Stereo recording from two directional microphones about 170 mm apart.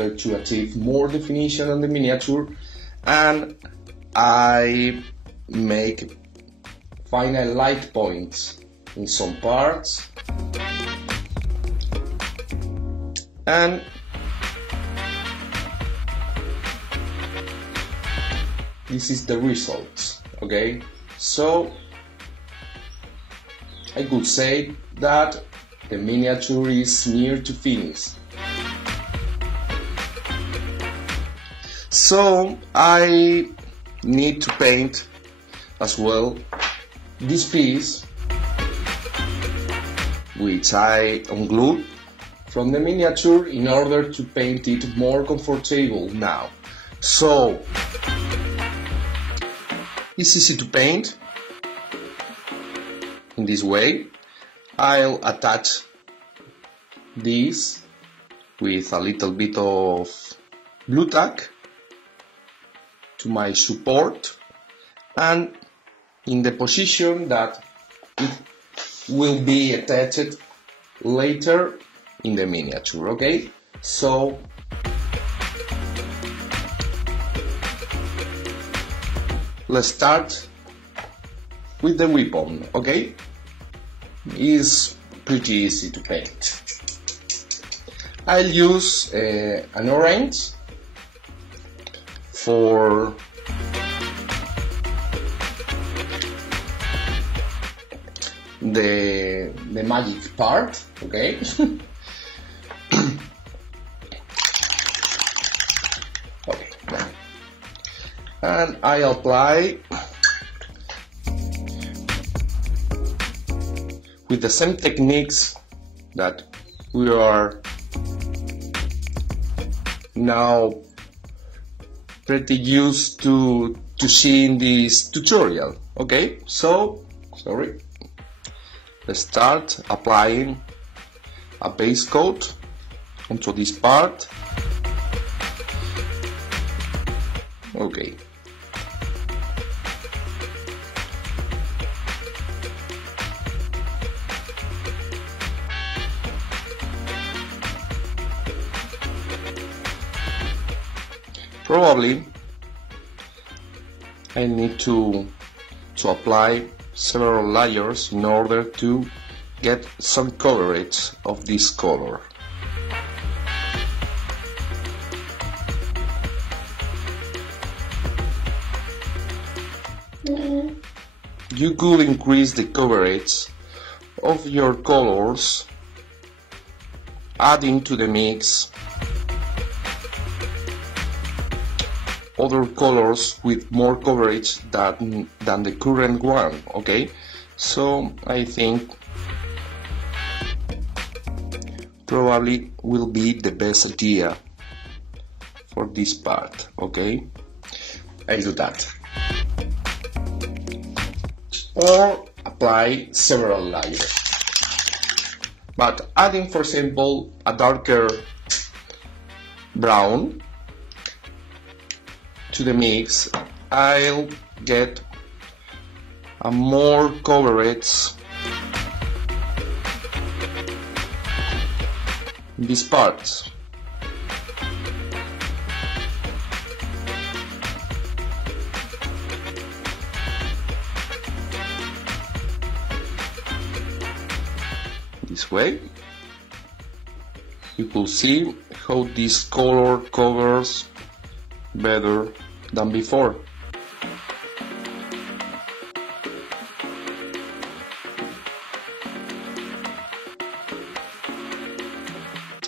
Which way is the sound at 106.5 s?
5° right (ahead or behind).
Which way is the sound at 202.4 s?
30° right (ahead or behind).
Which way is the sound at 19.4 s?
Centre (ahead or behind).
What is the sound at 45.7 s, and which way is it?
Speech, 25° right (ahead or behind).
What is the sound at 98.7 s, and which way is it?
Speech, 20° right (ahead or behind).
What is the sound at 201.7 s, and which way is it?
Speech, 20° right (ahead or behind).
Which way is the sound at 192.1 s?
30° right (ahead or behind).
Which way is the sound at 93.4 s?
Centre (ahead or behind).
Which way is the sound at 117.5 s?
Centre (ahead or behind).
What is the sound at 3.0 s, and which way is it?
Speech, 15° right (ahead or behind).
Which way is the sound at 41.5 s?
20° right (ahead or behind).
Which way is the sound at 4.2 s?
20° right (ahead or behind).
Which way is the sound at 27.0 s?
5° right (ahead or behind).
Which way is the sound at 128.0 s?
5° right (ahead or behind).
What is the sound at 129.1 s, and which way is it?
Speech, 25° right (ahead or behind).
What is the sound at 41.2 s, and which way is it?
Speech, 5° right (ahead or behind).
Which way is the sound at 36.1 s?
25° right (ahead or behind).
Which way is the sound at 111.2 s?
Centre (ahead or behind).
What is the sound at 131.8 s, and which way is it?
Speech, 25° right (ahead or behind).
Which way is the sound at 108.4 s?
25° right (ahead or behind).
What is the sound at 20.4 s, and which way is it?
Speech, 25° right (ahead or behind).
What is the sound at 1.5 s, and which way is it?
Speech, 25° right (ahead or behind).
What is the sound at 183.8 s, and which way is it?
Speech, 25° right (ahead or behind).